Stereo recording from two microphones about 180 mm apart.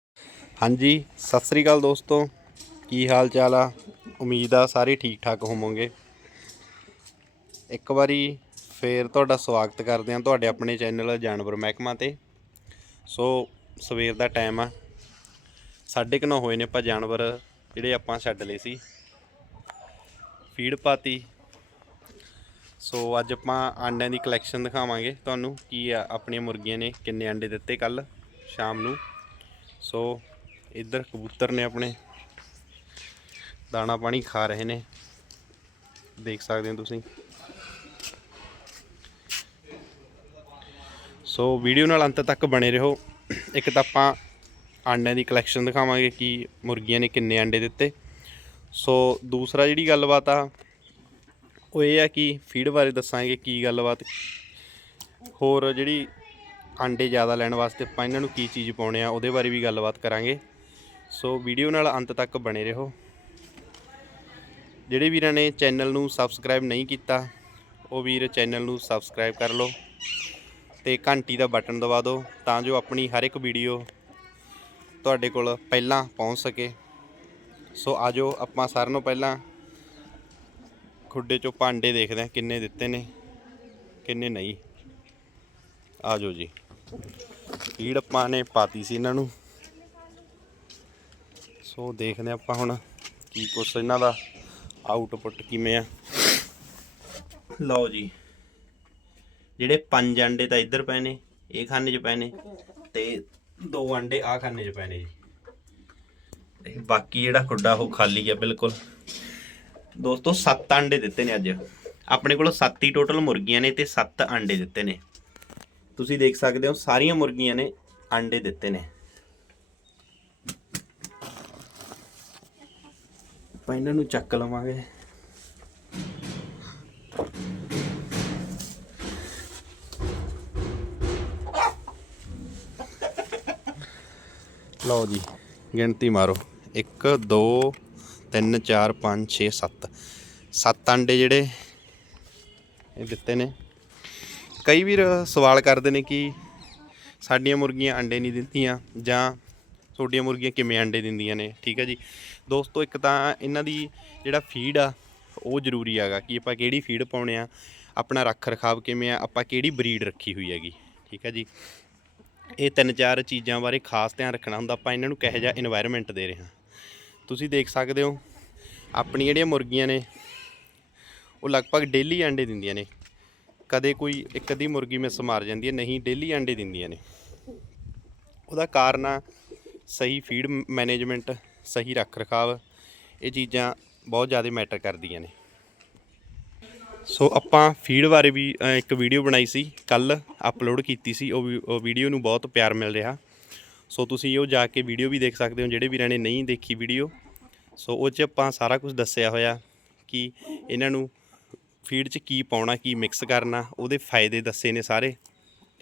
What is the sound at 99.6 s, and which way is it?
Speech, 20° left (ahead or behind).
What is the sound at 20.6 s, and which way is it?
Speech, 5° right (ahead or behind).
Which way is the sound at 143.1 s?
Centre (ahead or behind).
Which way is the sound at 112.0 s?
10° right (ahead or behind).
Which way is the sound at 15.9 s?
10° right (ahead or behind).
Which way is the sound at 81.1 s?
10° right (ahead or behind).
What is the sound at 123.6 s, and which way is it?
Speech, 10° left (ahead or behind).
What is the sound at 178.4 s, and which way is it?
Speech, 10° right (ahead or behind).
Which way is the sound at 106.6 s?
15° right (ahead or behind).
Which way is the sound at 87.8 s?
10° right (ahead or behind).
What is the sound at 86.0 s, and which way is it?
Speech, 10° right (ahead or behind).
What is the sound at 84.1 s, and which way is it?
Speech, 10° right (ahead or behind).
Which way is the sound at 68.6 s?
10° right (ahead or behind).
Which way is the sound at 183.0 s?
10° right (ahead or behind).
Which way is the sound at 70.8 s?
10° right (ahead or behind).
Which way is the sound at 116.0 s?
15° left (ahead or behind).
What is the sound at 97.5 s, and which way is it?
Speech, 15° left (ahead or behind).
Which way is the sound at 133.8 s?
10° left (ahead or behind).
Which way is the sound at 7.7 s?
10° right (ahead or behind).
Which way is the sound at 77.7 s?
10° right (ahead or behind).